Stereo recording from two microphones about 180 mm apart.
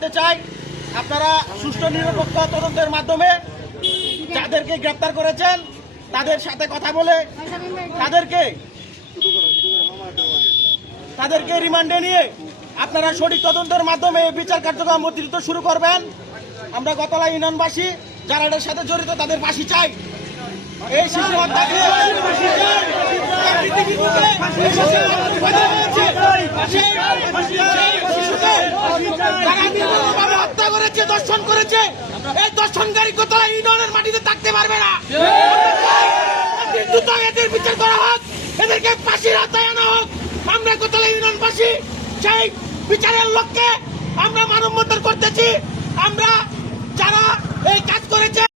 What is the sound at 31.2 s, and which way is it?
A man's voice, 20° right (ahead or behind).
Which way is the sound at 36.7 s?
20° right (ahead or behind).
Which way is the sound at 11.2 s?
15° right (ahead or behind).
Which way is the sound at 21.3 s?
20° right (ahead or behind).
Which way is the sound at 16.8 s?
20° right (ahead or behind).